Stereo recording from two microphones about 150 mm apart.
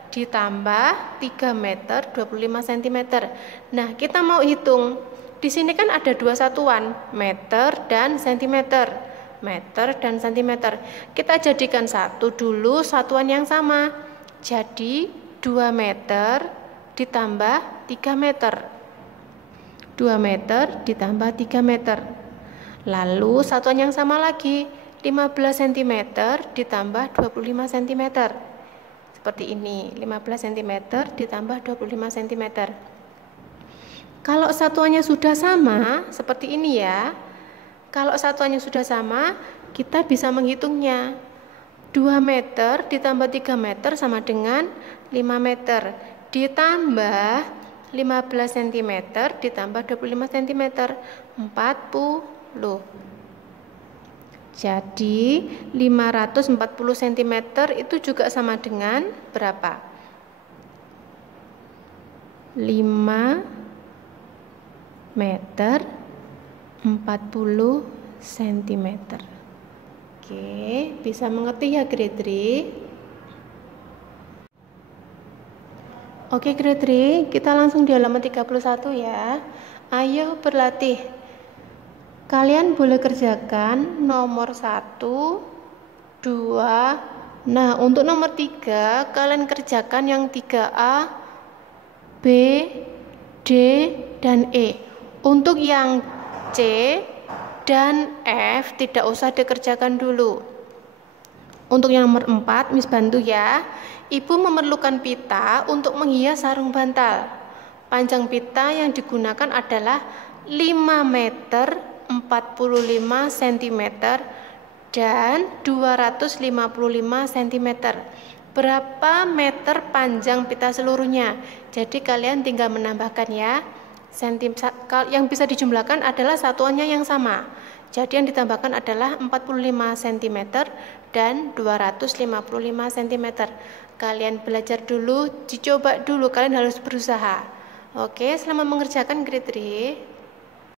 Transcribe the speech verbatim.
ditambah tiga meter dua puluh lima sentimeter. Nah, kita mau hitung. Di sini kan ada dua satuan, meter dan sentimeter. Meter dan sentimeter. Kita jadikan satu dulu satuan yang sama. Jadi dua meter ditambah tiga meter. dua meter ditambah tiga meter. Lalu satuan yang sama lagi, lima belas sentimeter ditambah dua puluh lima sentimeter. Seperti ini, lima belas sentimeter ditambah dua puluh lima sentimeter. Kalau satuannya sudah sama, seperti ini ya. Kalau satuannya sudah sama, kita bisa menghitungnya. dua meter ditambah tiga meter sama dengan lima meter. Ditambah lima belas sentimeter ditambah dua puluh lima sentimeter, empat puluh. Jadi lima ratus empat puluh sentimeter itu juga sama dengan berapa? lima meter empat puluh sentimeter. Oke, bisa mengerti ya grade three? Oke grade three, kita langsung di halaman tiga puluh satu ya. Ayo berlatih. Kalian boleh kerjakan nomor satu, dua. Nah, untuk nomor tiga, kalian kerjakan yang tiga A, B, D, dan E. Untuk yang C dan F tidak usah dikerjakan dulu. Untuk yang nomor empat, Miss bantu ya. Ibu memerlukan pita untuk menghias sarung bantal. Panjang pita yang digunakan adalah lima meter empat puluh lima sentimeter dan dua ratus lima puluh lima sentimeter. Berapa meter panjang pita seluruhnya? Jadi kalian tinggal menambahkan ya. Yang bisa dijumlahkan adalah satuannya yang sama. Jadi yang ditambahkan adalah empat puluh lima sentimeter dan dua ratus lima puluh lima sentimeter. Kalian belajar dulu, dicoba dulu, kalian harus berusaha. Oke, selamat mengerjakan grade three.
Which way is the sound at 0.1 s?
65° right (ahead or behind).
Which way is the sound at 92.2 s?
60° right (ahead or behind).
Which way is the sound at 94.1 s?
60° right (ahead or behind).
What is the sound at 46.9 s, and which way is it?
A woman's voice, 70° right (ahead or behind).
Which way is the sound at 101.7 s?
65° right (ahead or behind).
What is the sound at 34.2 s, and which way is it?
A woman's voice, 65° right (ahead or behind).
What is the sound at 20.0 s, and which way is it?
A woman's voice, 70° right (ahead or behind).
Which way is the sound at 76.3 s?
60° right (ahead or behind).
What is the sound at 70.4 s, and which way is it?
A woman's voice, 50° right (ahead or behind).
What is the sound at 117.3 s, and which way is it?
A woman's voice, 65° right (ahead or behind).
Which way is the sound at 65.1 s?
70° right (ahead or behind).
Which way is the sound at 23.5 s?
70° right (ahead or behind).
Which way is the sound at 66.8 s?
70° right (ahead or behind).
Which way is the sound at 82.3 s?
45° right (ahead or behind).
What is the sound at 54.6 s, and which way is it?
A woman's voice, 70° right (ahead or behind).